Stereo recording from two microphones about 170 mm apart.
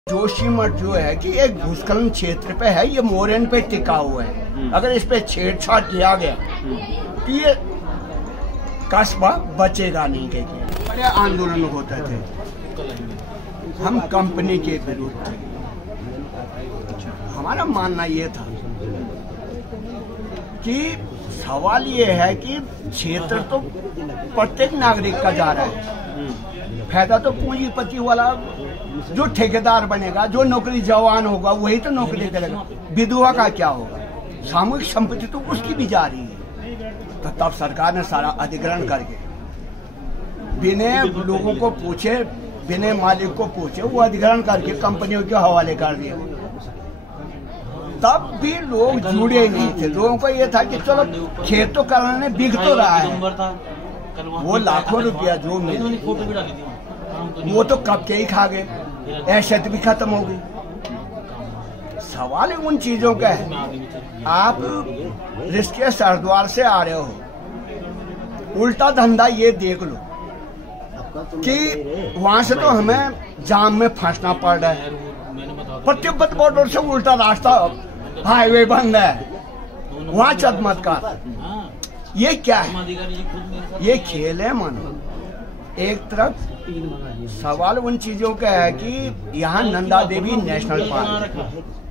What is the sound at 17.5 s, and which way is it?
A man's voice, 15° right (ahead or behind).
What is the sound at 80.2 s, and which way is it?
Speech, 15° right (ahead or behind).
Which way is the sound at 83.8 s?
10° right (ahead or behind).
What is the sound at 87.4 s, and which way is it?
Speech, 15° right (ahead or behind).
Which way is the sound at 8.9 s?
15° right (ahead or behind).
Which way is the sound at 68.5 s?
15° right (ahead or behind).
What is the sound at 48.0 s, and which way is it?
A man's voice, 15° right (ahead or behind).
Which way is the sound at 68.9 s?
15° right (ahead or behind).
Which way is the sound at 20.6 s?
10° right (ahead or behind).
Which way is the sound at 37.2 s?
15° right (ahead or behind).